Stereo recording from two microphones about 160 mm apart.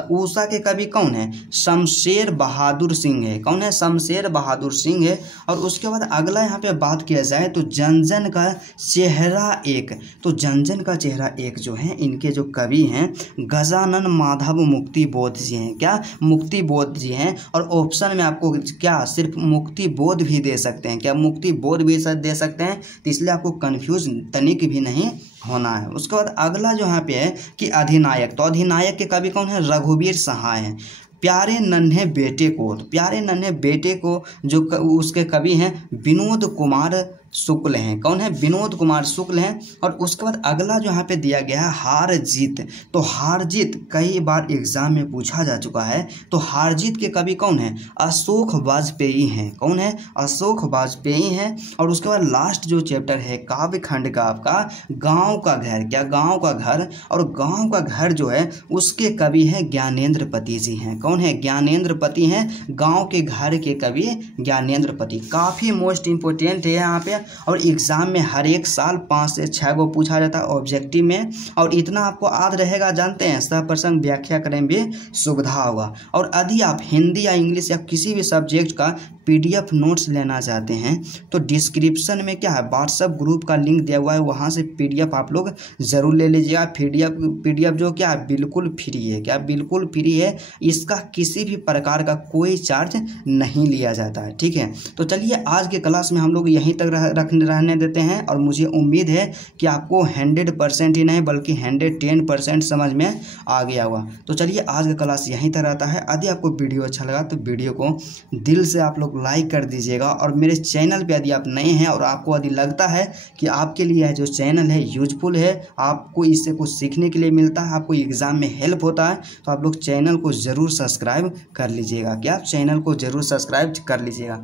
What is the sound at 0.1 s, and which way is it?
Speech, 30° right (ahead or behind).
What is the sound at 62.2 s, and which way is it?
Speech, 40° right (ahead or behind).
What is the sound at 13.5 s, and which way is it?
Speech, 45° right (ahead or behind).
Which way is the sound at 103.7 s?
40° right (ahead or behind).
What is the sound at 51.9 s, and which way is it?
Speech, 45° right (ahead or behind).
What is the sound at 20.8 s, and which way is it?
Speech, 35° right (ahead or behind).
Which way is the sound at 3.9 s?
15° right (ahead or behind).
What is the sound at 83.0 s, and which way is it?
A man's voice, 40° right (ahead or behind).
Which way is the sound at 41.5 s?
50° right (ahead or behind).